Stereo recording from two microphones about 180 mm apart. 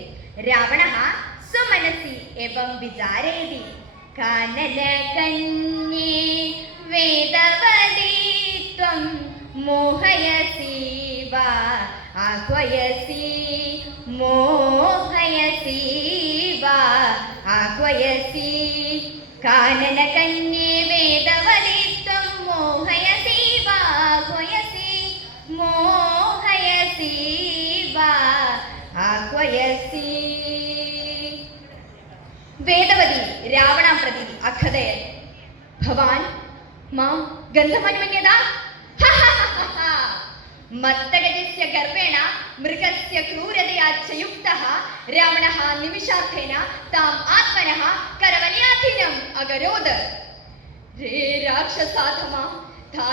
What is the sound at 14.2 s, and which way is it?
Music, 50° right (ahead or behind).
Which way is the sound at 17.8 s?
50° right (ahead or behind).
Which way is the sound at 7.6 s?
45° right (ahead or behind).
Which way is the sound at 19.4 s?
45° right (ahead or behind).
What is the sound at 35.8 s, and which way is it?
A woman's voice, 50° right (ahead or behind).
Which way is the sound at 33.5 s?
45° right (ahead or behind).